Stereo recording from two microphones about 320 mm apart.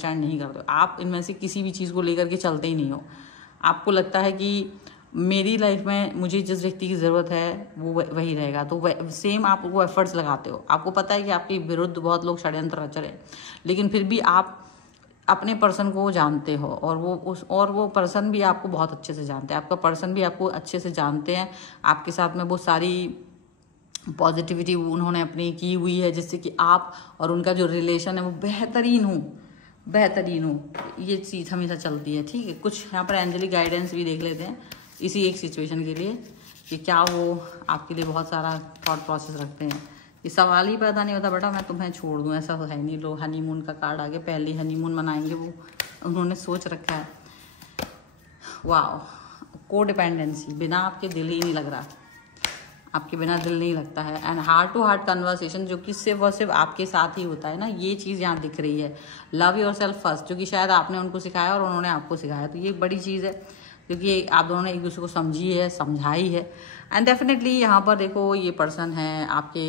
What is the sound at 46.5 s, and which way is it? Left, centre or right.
Speech, left.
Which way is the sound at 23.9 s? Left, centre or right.
Centre.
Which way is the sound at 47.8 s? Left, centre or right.
Centre.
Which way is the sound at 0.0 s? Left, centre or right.
Centre.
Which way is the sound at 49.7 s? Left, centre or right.
Left.